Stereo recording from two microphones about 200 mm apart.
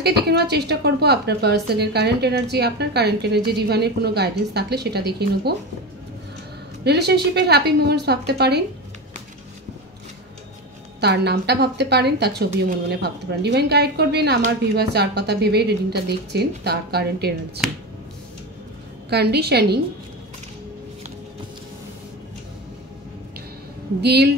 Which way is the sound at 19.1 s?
55° right (ahead or behind).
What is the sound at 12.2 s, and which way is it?
A woman's voice, 55° right (ahead or behind).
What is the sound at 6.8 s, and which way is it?
A woman's voice, 55° right (ahead or behind).